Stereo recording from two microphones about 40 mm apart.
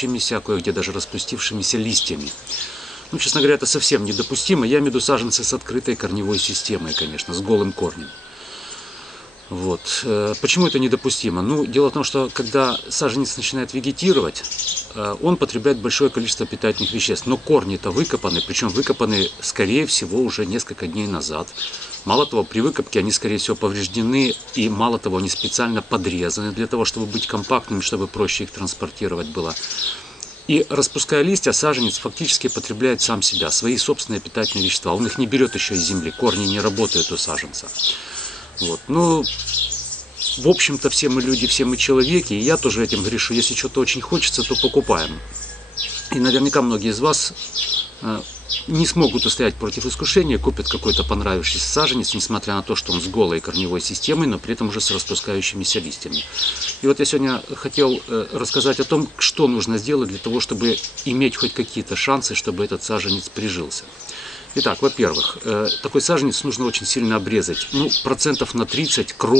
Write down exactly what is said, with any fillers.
кое-где даже распустившимися листьями. Ну, честно говоря, это совсем недопустимо. Я имею в виду саженцы с открытой корневой системой, конечно, с голым корнем. Вот. Почему это недопустимо? Ну, дело в том, что когда саженец начинает вегетировать, он потребляет большое количество питательных веществ. Но корни-то выкопаны, причем выкопаны, скорее всего, уже несколько дней назад. Мало того, при выкопке они, скорее всего, повреждены, и мало того, они специально подрезаны для того, чтобы быть компактными, чтобы проще их транспортировать было. И распуская листья, саженец фактически потребляет сам себя, свои собственные питательные вещества. Он их не берет еще из земли, корни не работают у саженца. Вот. Ну, в общем-то, все мы люди, все мы человеки, и я тоже этим грешу. Если что-то очень хочется, то покупаем. И наверняка многие из вас э, не смогут устоять против искушения, купят какой-то понравившийся саженец, несмотря на то, что он с голой корневой системой, но при этом уже с распускающимися листьями. И вот я сегодня хотел э, рассказать о том, что нужно сделать для того, чтобы иметь хоть какие-то шансы, чтобы этот саженец прижился. Итак, во-первых, такой саженец нужно очень сильно обрезать, ну, процентов на тридцать крови.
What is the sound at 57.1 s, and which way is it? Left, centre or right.
Speech, centre.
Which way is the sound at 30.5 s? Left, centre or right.
Centre.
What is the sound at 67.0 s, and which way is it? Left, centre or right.
Speech, centre.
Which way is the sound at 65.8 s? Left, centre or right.
Centre.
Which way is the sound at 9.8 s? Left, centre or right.
Centre.